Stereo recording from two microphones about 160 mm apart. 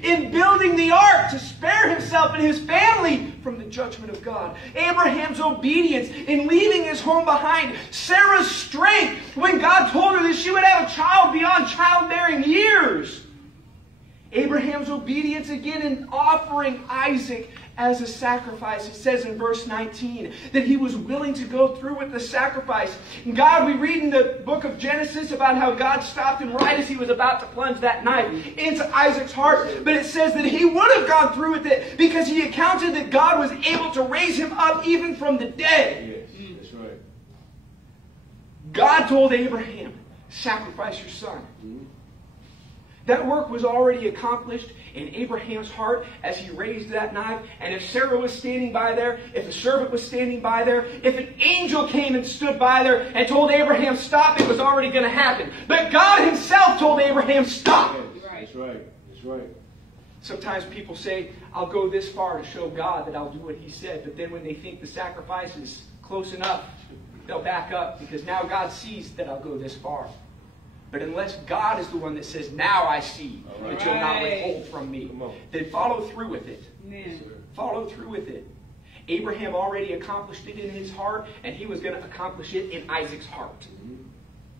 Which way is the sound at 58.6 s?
45° right (ahead or behind).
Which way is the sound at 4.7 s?
Centre (ahead or behind).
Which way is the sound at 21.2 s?
Centre (ahead or behind).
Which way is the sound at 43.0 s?
10° right (ahead or behind).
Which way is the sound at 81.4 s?
10° right (ahead or behind).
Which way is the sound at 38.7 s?
Centre (ahead or behind).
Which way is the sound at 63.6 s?
10° right (ahead or behind).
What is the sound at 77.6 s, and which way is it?
A man's voice, centre (ahead or behind).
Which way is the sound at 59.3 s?
65° right (ahead or behind).